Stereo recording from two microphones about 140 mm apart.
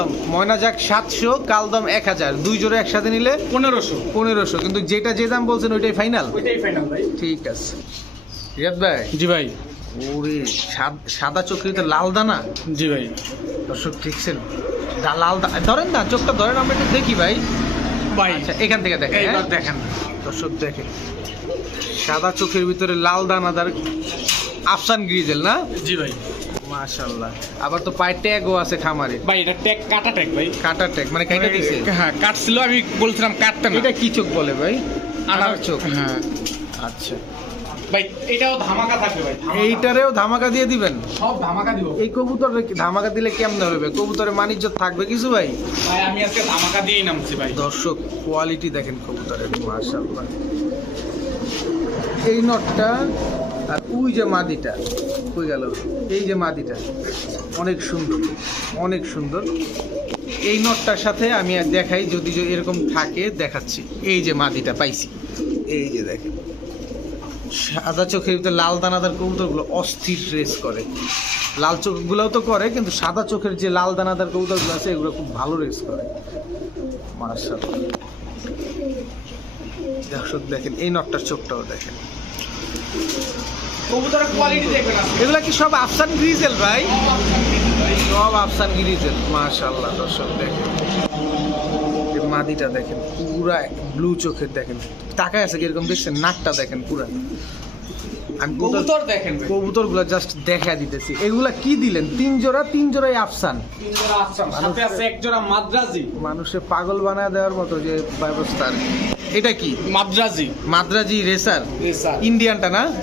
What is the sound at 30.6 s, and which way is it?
Speech, centre (ahead or behind).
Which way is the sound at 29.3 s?
50° right (ahead or behind).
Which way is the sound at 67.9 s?
20° left (ahead or behind).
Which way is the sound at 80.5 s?
15° left (ahead or behind).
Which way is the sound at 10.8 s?
10° left (ahead or behind).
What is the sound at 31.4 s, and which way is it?
A man's voice, 40° right (ahead or behind).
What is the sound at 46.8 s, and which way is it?
Speech, 55° right (ahead or behind).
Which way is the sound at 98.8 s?
90° right.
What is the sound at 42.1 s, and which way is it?
A man's voice, 10° left (ahead or behind).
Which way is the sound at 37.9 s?
90° right.